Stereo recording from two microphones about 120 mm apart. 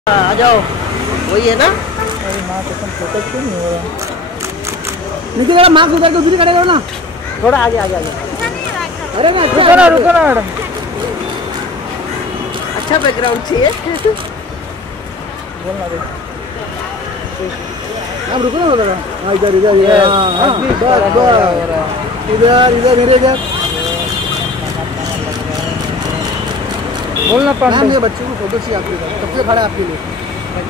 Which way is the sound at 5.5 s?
45° right (ahead or behind).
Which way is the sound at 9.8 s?
10° right (ahead or behind).